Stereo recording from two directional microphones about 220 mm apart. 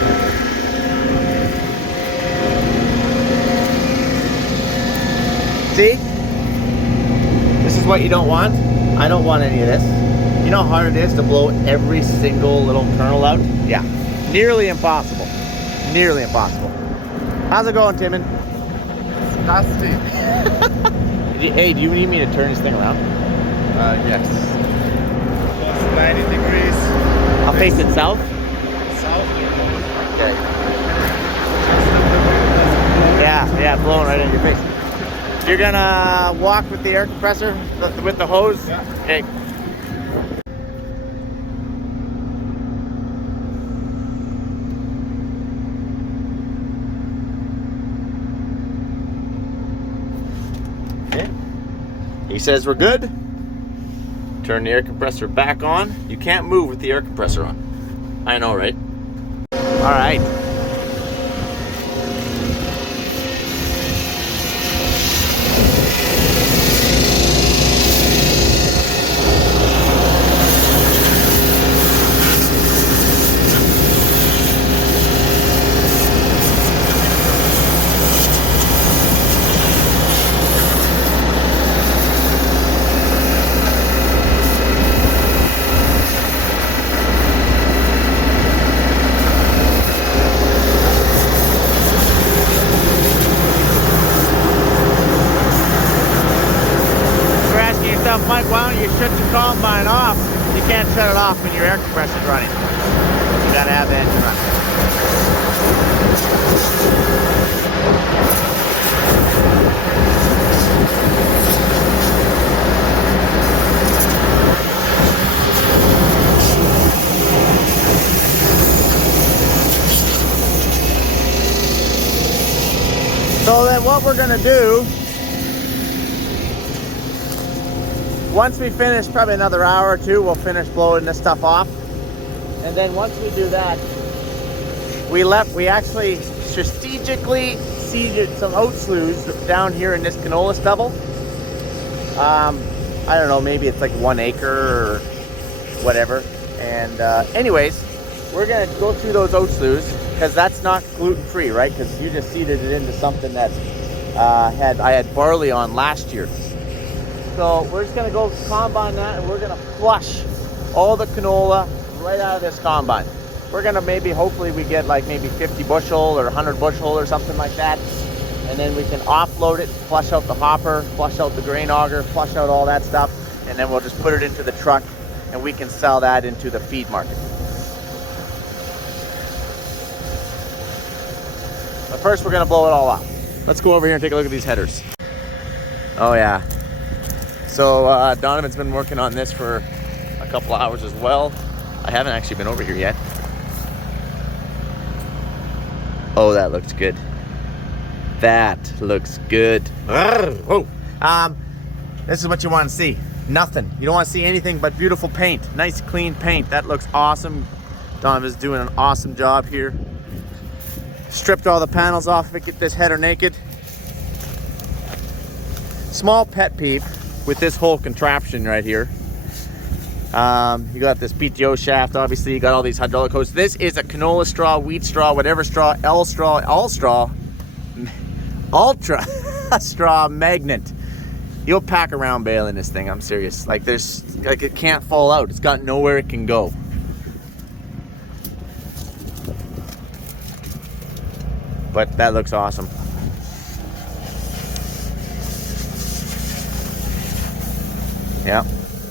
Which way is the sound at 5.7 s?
15° right (ahead or behind).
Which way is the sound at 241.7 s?
10° right (ahead or behind).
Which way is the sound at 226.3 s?
10° right (ahead or behind).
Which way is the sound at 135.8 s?
15° right (ahead or behind).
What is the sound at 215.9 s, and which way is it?
Speech, 20° right (ahead or behind).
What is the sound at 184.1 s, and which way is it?
Speech, centre (ahead or behind).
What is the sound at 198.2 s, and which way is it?
Speech, 5° right (ahead or behind).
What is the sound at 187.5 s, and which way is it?
Speech, 15° right (ahead or behind).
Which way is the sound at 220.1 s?
15° right (ahead or behind).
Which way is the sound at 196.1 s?
5° right (ahead or behind).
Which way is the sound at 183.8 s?
15° right (ahead or behind).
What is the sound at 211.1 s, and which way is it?
Speech, 15° right (ahead or behind).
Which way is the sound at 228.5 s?
10° right (ahead or behind).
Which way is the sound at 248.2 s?
15° right (ahead or behind).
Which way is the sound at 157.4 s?
10° right (ahead or behind).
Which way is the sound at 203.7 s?
20° right (ahead or behind).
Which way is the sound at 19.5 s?
20° right (ahead or behind).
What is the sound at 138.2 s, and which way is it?
Speech, 20° right (ahead or behind).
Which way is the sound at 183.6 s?
30° right (ahead or behind).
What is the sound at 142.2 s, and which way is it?
Speech, 15° right (ahead or behind).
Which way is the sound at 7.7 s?
5° right (ahead or behind).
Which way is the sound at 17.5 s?
15° right (ahead or behind).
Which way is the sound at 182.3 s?
Centre (ahead or behind).